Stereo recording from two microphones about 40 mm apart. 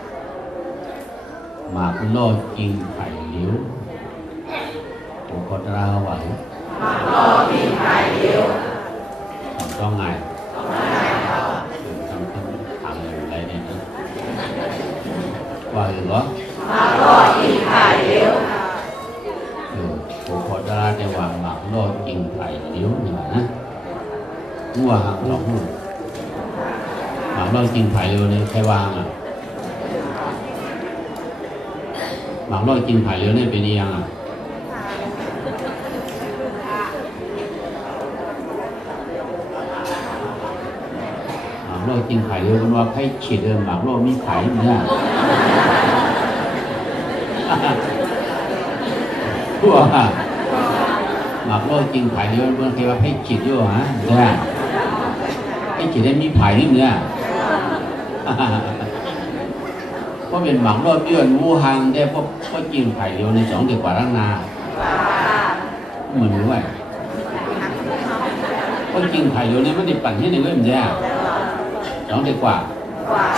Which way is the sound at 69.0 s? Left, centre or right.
Centre.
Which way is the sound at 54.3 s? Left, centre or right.
Centre.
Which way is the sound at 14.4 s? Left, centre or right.
Centre.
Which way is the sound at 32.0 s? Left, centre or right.
Left.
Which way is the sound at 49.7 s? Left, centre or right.
Left.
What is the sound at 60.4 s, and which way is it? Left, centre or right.
A man's voice, centre.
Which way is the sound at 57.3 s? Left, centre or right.
Centre.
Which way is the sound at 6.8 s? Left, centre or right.
Centre.